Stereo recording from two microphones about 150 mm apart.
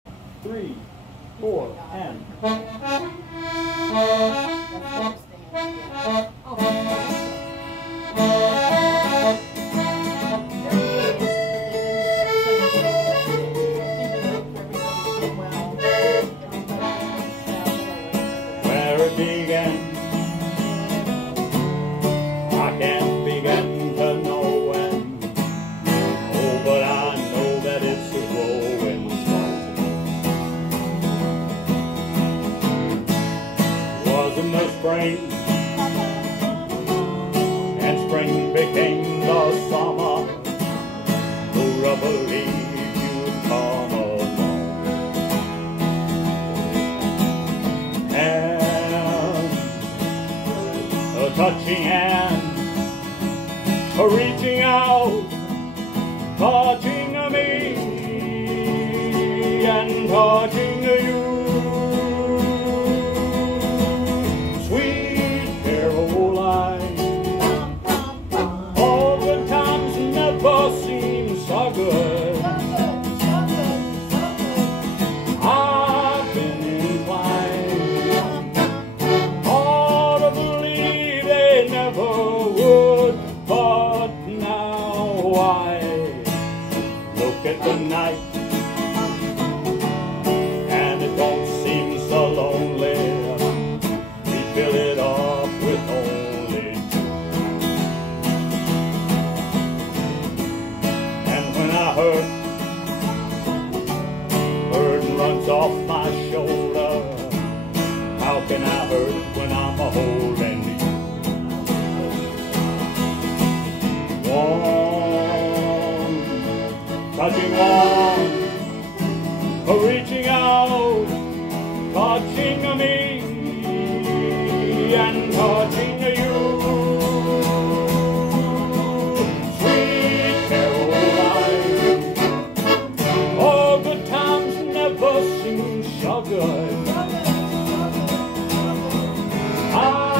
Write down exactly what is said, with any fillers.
three, four, and. Where it began, I can't begin to know when. Oh, but I know that it's growing strong. Was in the spring, and spring became the summer. Who'd have believed you'd come along? Hands, a touching hand, a reaching out, touching me and touching you. Sweet Caroline, all the times never seem so good. I've been inclined hard to believe they never would, but now I look at the night, and it don't seem so lonely. We fill it up with only two. And when I hurt, burden runs off my shoulder. How can I hurt when I'm a holding you? One touching one, reaching out, touching me and touching you. Sweet Caroline, all good times never seem so good.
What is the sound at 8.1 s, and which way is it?
Music, 55° left (ahead or behind).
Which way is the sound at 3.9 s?
50° left (ahead or behind).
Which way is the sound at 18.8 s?
50° left (ahead or behind).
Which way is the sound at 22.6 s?
50° left (ahead or behind).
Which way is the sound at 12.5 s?
60° left (ahead or behind).